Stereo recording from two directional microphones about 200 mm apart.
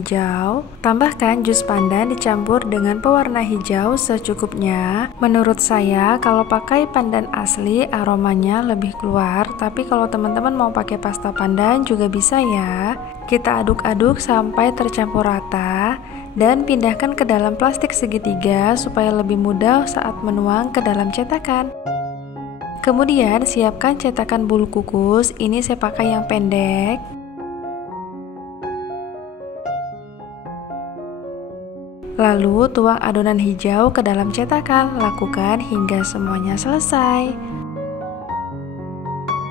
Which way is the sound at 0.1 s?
15° left (ahead or behind).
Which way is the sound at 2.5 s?
20° left (ahead or behind).